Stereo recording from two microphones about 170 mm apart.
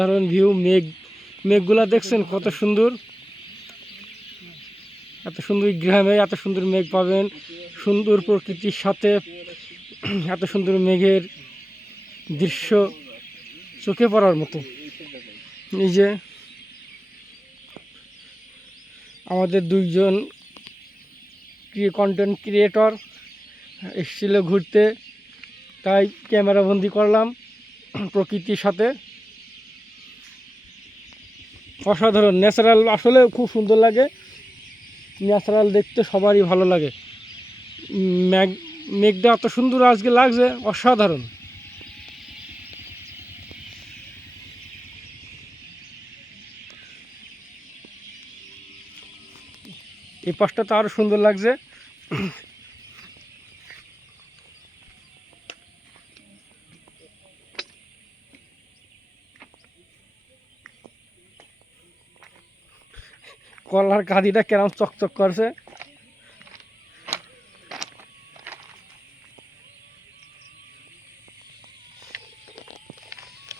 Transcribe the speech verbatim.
দারুণ ভিউ। মেঘ মেঘগুলা দেখছেন কত সুন্দর, এত সুন্দর গ্রামে এত সুন্দর মেঘ পাবেন, সুন্দর প্রকৃতির সাথে এত সুন্দর মেঘের দৃশ্য চোখে পড়ার মতো। এই যে আমাদের দুইজন কন্টেন্ট ক্রিয়েটর এসেছিল ঘুরতে, তাই ক্যামেরাবন্দি করলাম প্রকৃতির সাথে। অসাধারণ ন্যাচারাল, আসলে খুব সুন্দর লাগে। ন্যাচারাল দেখতে সবারই ভালো লাগে। মেঘ মেঘটা এত সুন্দর আজকে লাগছে, অসাধারণ। এই পাশটা তো আরও সুন্দর লাগছে। কলার কাঁদিটা কেরম চকচক করছে।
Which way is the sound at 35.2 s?
25° left (ahead or behind).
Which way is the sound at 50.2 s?
5° left (ahead or behind).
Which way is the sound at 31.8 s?
5° left (ahead or behind).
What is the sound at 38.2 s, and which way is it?
Speech, centre (ahead or behind).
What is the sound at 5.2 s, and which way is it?
Speech, centre (ahead or behind).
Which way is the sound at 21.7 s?
Centre (ahead or behind).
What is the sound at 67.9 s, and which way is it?
Walk, 15° right (ahead or behind).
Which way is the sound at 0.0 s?
Centre (ahead or behind).